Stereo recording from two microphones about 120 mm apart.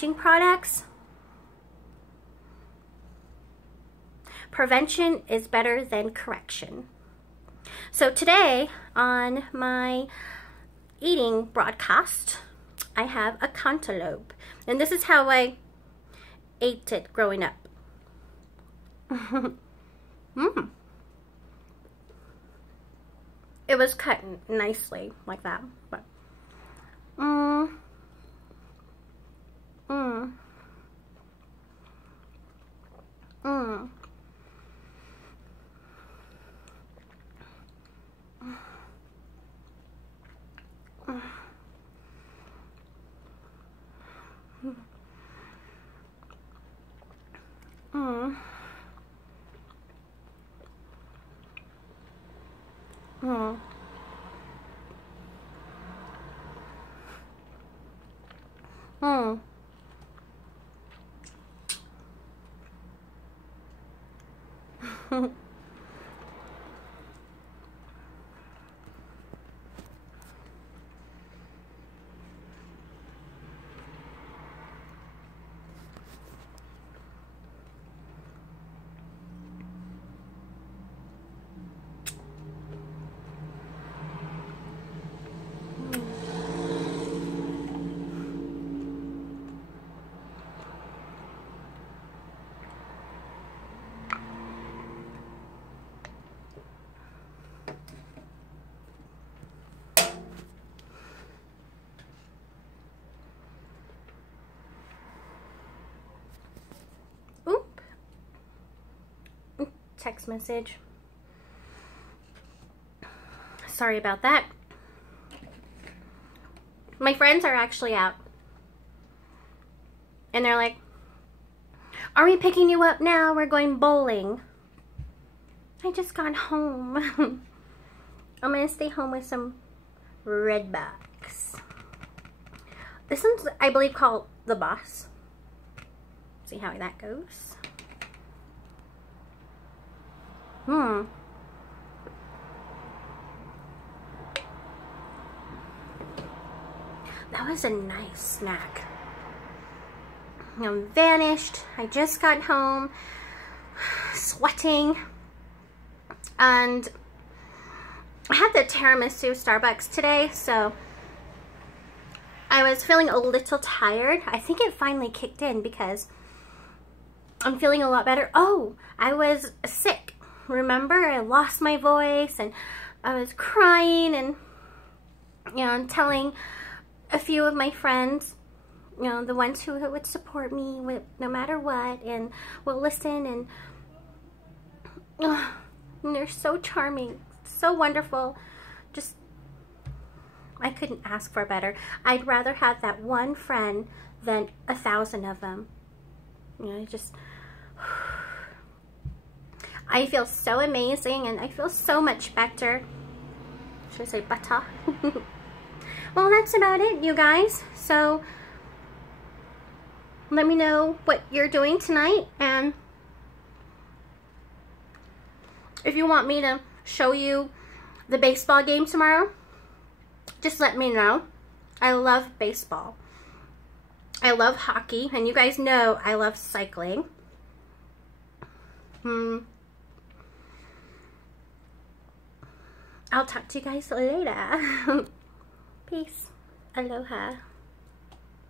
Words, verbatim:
products. Prevention is better than correction. So today on my eating broadcast, I have a cantaloupe. And this is how I ate it growing up. mm. It was cut nicely like that. But, mm, mm, mm. Mm. Mm. Mm. Text message. Sorry about that. My friends are actually out. And they're like, are we picking you up now? We're going bowling. I just got home. I'm gonna stay home with some Redbacks. This one's, I believe, called The Boss. See how that goes. Hmm. That was a nice snack. I'm vanished. I just got home, sweating, and I had the tiramisu Starbucks today, so I was feeling a little tired. I think it finally kicked in because I'm feeling a lot better. Oh, I was sick. Remember, I lost my voice and I was crying and, you know, telling a few of my friends, you know, the ones who would support me with, no matter what, and will listen, and, oh, and they're so charming, so wonderful. Just, I couldn't ask for better. I'd rather have that one friend than a thousand of them. You know, just... I feel so amazing and I feel so much better. Should I say better? Well, that's about it, you guys. So let me know what you're doing tonight, and if you want me to show you the baseball game tomorrow, just let me know. I love baseball. I love hockey, and you guys know I love cycling. Hmm. I'll talk to you guys later. Peace. Aloha.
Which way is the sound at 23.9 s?
10° left (ahead or behind).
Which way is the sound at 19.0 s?
15° left (ahead or behind).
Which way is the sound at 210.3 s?
20° left (ahead or behind).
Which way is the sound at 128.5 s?
30° left (ahead or behind).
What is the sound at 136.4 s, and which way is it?
A woman's voice, 10° left (ahead or behind).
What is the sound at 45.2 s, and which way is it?
Vehicle, 15° left (ahead or behind).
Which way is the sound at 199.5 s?
20° left (ahead or behind).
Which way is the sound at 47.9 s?
15° left (ahead or behind).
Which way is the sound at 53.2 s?
20° left (ahead or behind).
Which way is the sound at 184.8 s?
20° left (ahead or behind).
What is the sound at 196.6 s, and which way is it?
Gasp, 15° left (ahead or behind).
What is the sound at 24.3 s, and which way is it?
A woman's voice, 25° left (ahead or behind).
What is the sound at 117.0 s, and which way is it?
Speech, 15° left (ahead or behind).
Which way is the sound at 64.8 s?
15° left (ahead or behind).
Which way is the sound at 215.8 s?
20° left (ahead or behind).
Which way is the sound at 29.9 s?
15° left (ahead or behind).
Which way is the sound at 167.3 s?
15° left (ahead or behind).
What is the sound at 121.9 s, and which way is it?
A woman's voice, 10° left (ahead or behind).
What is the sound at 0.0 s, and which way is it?
Speech, 15° left (ahead or behind).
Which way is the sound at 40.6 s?
20° left (ahead or behind).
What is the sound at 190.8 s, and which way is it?
A woman's voice, 20° left (ahead or behind).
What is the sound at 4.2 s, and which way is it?
A woman's voice, 15° left (ahead or behind).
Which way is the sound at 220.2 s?
20° left (ahead or behind).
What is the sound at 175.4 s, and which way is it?
A woman's voice, 15° left (ahead or behind).